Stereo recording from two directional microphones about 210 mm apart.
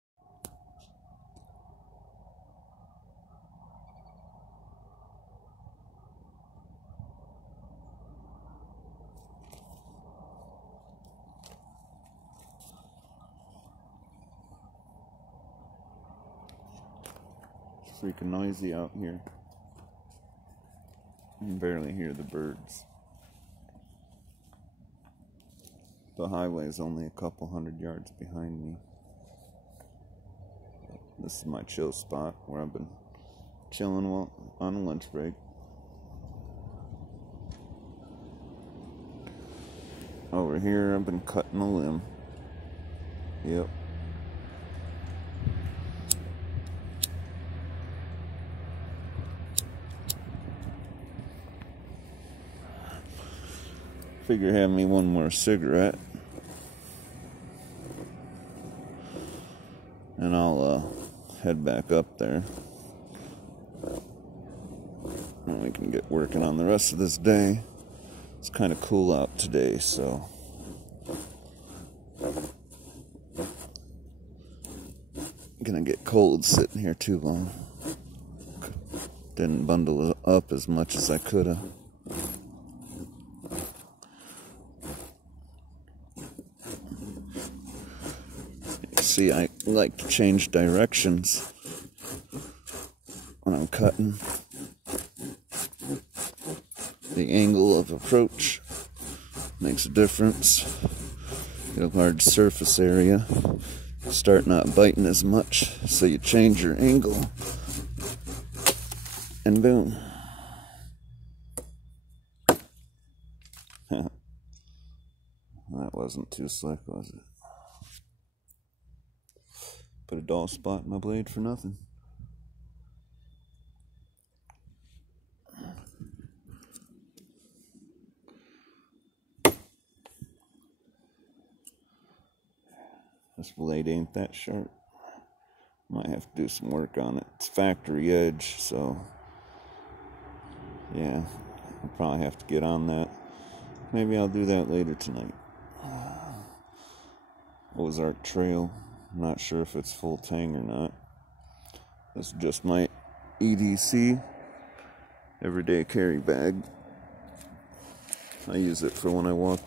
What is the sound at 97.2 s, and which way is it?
Speech, 35° right (ahead or behind).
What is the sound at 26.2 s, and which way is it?
Speech, 15° right (ahead or behind).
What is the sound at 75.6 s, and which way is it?
Speech, 40° right (ahead or behind).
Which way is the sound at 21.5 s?
15° right (ahead or behind).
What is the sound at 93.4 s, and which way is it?
Speech, 35° right (ahead or behind).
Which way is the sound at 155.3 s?
10° right (ahead or behind).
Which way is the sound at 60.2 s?
40° right (ahead or behind).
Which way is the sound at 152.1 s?
30° right (ahead or behind).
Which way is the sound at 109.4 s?
35° right (ahead or behind).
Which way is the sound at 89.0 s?
35° right (ahead or behind).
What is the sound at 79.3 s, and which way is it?
Speech, 35° right (ahead or behind).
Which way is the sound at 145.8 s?
30° right (ahead or behind).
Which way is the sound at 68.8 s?
35° right (ahead or behind).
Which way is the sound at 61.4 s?
35° right (ahead or behind).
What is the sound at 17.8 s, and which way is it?
Speech, 15° right (ahead or behind).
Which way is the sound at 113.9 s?
30° right (ahead or behind).